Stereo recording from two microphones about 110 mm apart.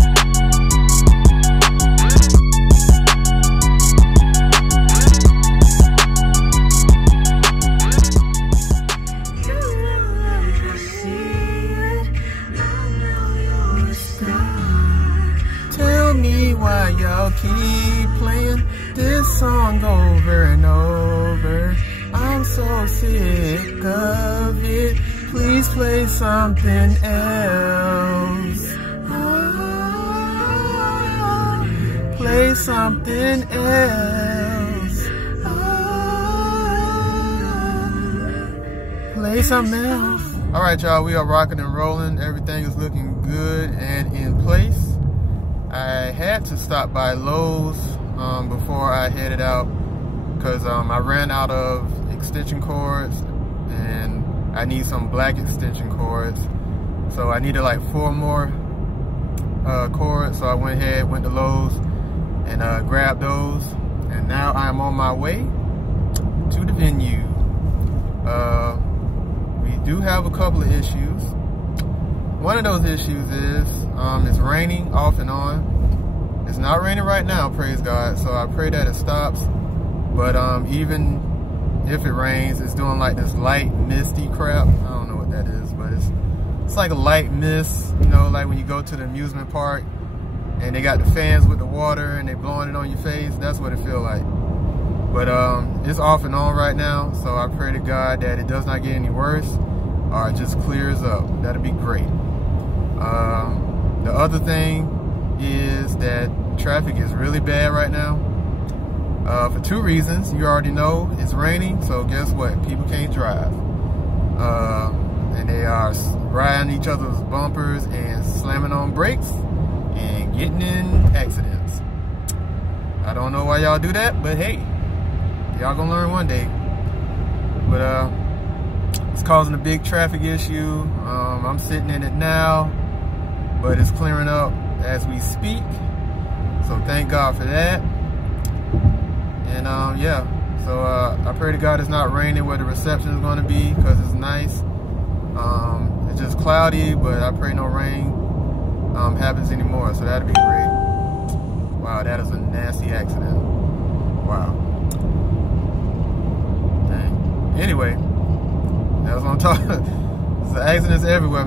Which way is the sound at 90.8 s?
10° right (ahead or behind).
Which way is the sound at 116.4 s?
10° right (ahead or behind).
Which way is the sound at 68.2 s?
15° right (ahead or behind).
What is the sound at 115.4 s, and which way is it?
Vehicle, 15° right (ahead or behind).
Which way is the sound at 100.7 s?
15° right (ahead or behind).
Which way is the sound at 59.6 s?
15° right (ahead or behind).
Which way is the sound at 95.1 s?
10° right (ahead or behind).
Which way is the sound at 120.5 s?
10° right (ahead or behind).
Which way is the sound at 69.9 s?
15° right (ahead or behind).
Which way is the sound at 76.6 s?
10° right (ahead or behind).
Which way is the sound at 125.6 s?
15° right (ahead or behind).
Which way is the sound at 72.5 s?
15° right (ahead or behind).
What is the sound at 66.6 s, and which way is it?
Speech, 15° right (ahead or behind).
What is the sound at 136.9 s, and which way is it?
Speech, 10° right (ahead or behind).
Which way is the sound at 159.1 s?
15° right (ahead or behind).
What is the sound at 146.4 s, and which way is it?
Speech, 10° right (ahead or behind).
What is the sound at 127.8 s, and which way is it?
Speech, 15° right (ahead or behind).